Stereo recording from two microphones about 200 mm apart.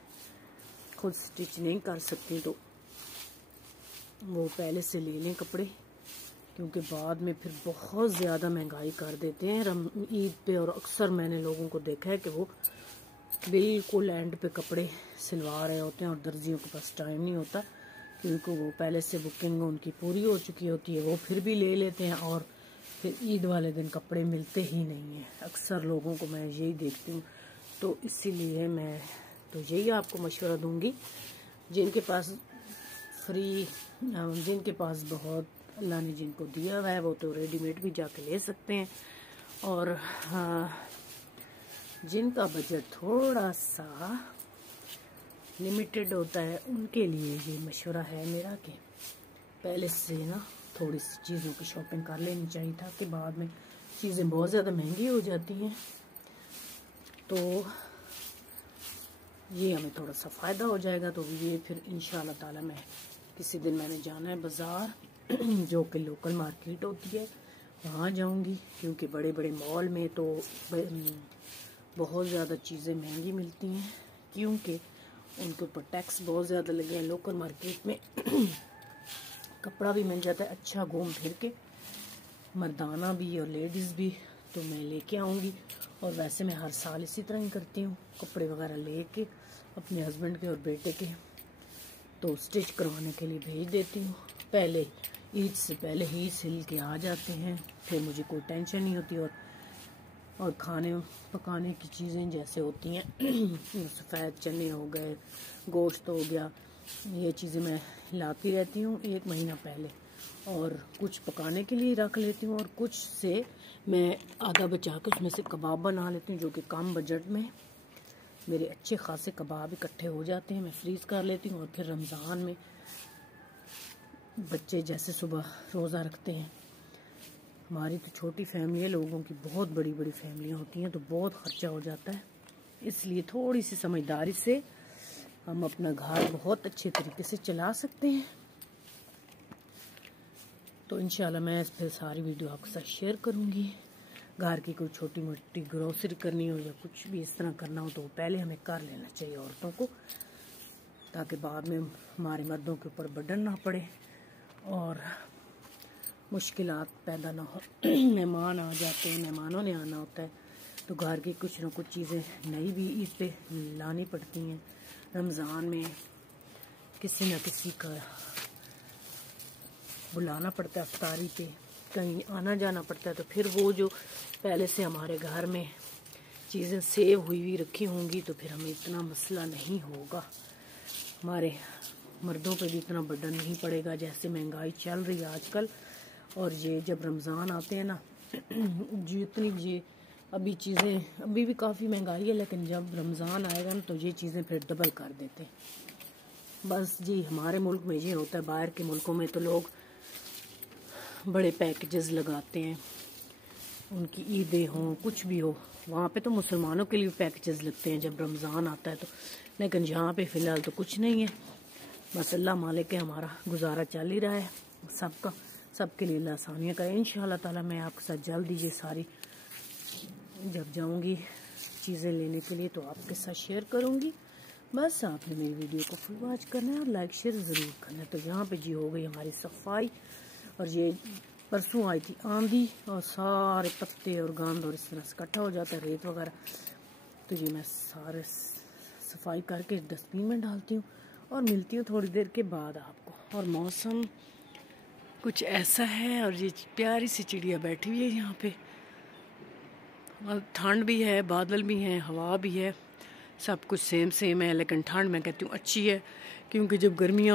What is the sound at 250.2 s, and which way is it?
Speech, centre (ahead or behind).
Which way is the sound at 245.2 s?
5° right (ahead or behind).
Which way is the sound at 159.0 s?
15° left (ahead or behind).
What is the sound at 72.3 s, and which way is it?
Speech, 15° left (ahead or behind).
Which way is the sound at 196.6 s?
20° left (ahead or behind).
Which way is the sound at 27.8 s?
10° left (ahead or behind).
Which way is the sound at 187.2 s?
15° left (ahead or behind).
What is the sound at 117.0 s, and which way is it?
Speech, 15° left (ahead or behind).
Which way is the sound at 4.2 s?
15° left (ahead or behind).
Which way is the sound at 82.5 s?
20° left (ahead or behind).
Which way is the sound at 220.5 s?
15° left (ahead or behind).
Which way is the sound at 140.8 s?
20° left (ahead or behind).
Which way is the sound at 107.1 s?
20° left (ahead or behind).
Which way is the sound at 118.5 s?
15° left (ahead or behind).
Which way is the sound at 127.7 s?
15° left (ahead or behind).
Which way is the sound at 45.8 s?
10° left (ahead or behind).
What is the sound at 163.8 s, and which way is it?
Speech, 10° left (ahead or behind).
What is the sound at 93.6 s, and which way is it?
Speech, 20° left (ahead or behind).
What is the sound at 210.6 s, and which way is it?
Speech, centre (ahead or behind).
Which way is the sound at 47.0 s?
10° left (ahead or behind).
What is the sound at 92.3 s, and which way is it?
Speech, 15° left (ahead or behind).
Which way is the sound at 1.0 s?
15° left (ahead or behind).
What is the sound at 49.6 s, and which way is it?
Speech, 15° left (ahead or behind).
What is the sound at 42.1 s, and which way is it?
Speech, 15° left (ahead or behind).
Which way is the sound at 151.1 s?
15° left (ahead or behind).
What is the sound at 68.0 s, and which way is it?
Speech, 20° left (ahead or behind).